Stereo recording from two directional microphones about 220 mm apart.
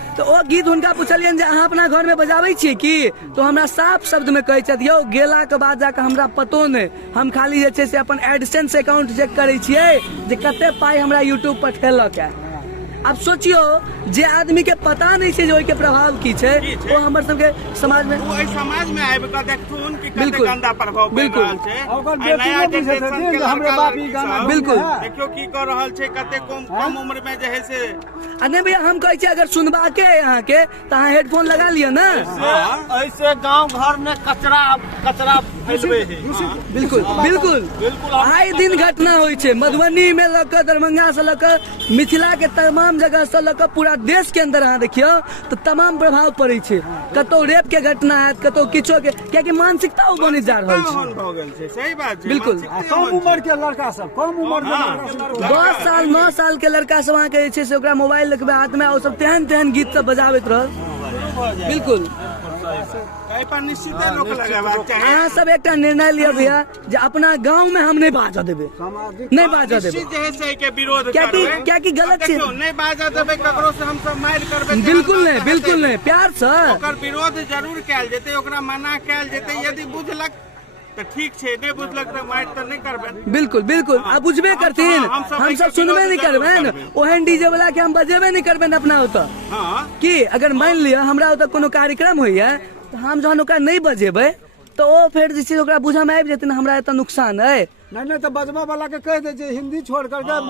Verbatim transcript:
तो ओ गीत हुनका पूछलियन जे अहाँ अपना घर में बजाबै छियै की, तो हमरा साफ शब्द में कहै छथि यौ गेला के बाद जाके हमरा पतो नहीं, हम खाली जे छै से अपन एडसेंस अकाउंट चेक करै छियै जे कते पाई हमरा यूट्यूब पर ठेलक है। अब सोचियो जे आदमी के पता नहीं है जो के प्रभाव की है, वो हमर सबके समाज में वो समाज में आबि के देखथुन कि कते गंदा प्रभाव पड़ि रहल छै। ओकर नया जेनरेशन के हमरे बाप ई गाना बिल्कुल देखियो की कर रहल छै, कते कम कम उम्र में जे है से। अने भैया हम कहै छी अगर सुनबा के यहाँ के त अहाँ हेडफोन लगा लियो ना, ऐसे गांव घर में कचरा कचरा फैलबे है। बिल्कुल बिल्कुल बिल्कुल आए दिन घटना होय छै, मधुबनी में लक दरभंगा से लक मिथिला के तमाम जगह से लक पूरा देश के अंदर अहाँ देखियो तो तमाम प्रभाव पड़े छै। कतौ रेप के घटना है, कतौ किछो के, क्या कि मानसिकता वो बनि जा रहल छै। सही बात छै, बिल्कुल कम उम्र के लड़का सब कम उम्र के दस साल नौ साल के लड़का सब अहाँ के जे छै से ओकरा मोबाइल देखबे हाथ में, और सब तेहन तेहन गीत सब बजाबैत रहल। बिल्कुल अहाँ सब एक निर्णय लिया भैया जे अपना गांव में हम नहीं बाजा देबे, नहीं बाजा देबे क्या कि गलत चीज नहीं बाजा देबे, ककरो से हम सब मार करबे। बिल्कुल नहीं बिल्कुल नहीं, प्यार से ओकर विरोध जरूर कैल जेतै, ओकरा मना कैल जेतै। यदि बुझलक तो ठीक है, नहीं बुझलक तो मार तो नहीं करबे। बिल्कुल बिल्कुल आ बुझबे करथिन, हम सब सुनबे नहीं करबे, ओहन डीजे वाला के हम बजेबे नहीं करबे अपना होता की। अगर मान लिया हमरा होता कोनो कार्यक्रम होइया तो हम जहन ओकरा नहीं बजेबे तो ओ फिर जे छै ओकरा बुझा में आबि जेतै हमरा एतऽ नुकसान है। नहीं नहीं तो बजबा वाला के कह दे जे हिंदी छोड़ कर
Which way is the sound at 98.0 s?
25° left (ahead or behind).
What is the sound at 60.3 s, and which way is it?
Speech, 50° right (ahead or behind).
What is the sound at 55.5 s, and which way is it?
A man's voice, 50° right (ahead or behind).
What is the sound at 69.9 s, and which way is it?
Speech, centre (ahead or behind).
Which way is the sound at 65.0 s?
45° right (ahead or behind).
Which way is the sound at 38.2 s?
45° right (ahead or behind).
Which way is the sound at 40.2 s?
50° right (ahead or behind).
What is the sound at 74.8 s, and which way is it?
Speech, 55° right (ahead or behind).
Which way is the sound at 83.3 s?
55° right (ahead or behind).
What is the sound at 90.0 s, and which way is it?
Speech, 50° right (ahead or behind).